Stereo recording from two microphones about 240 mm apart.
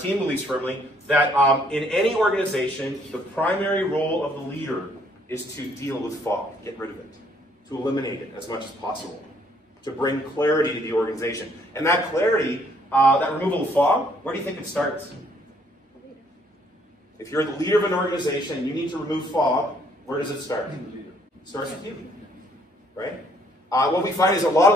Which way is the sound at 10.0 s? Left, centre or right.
Centre.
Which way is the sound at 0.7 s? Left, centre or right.
Centre.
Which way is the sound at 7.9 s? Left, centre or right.
Centre.